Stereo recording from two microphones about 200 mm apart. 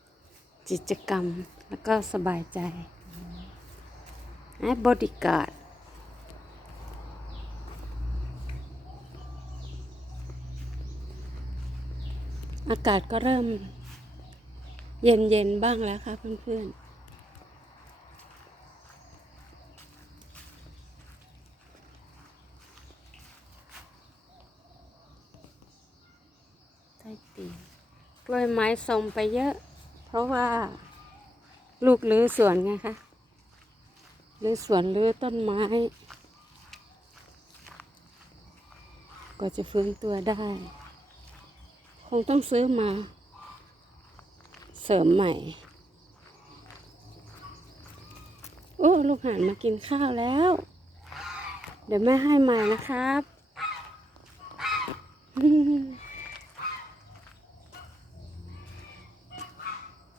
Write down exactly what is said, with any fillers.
กิจกรรมแล้วก็สบายใจให้บอดี้การ์ดอากาศก็เริ่มเย็นๆบ้างแล้วค่ะเพื่อนๆใต้ตีนกล้วยไม้ทรงไปเยอะเพราะว่าลูกรื้อสวนไงคะรื้อสวนรื้อต้นไม้ก็จะฟื้นตัวได้คงต้องซื้อมาเสริมใหม่โอ้ลูกห่านมากินข้าวแล้วเดี๋ยวแม่ให้ใหม่นะครับ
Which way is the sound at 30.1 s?
15° right (ahead or behind).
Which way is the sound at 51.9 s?
20° right (ahead or behind).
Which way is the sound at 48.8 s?
35° right (ahead or behind).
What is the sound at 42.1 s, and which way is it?
Speech, 35° right (ahead or behind).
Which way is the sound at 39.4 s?
25° right (ahead or behind).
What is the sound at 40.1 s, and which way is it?
A woman's voice, 20° right (ahead or behind).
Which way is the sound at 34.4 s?
15° right (ahead or behind).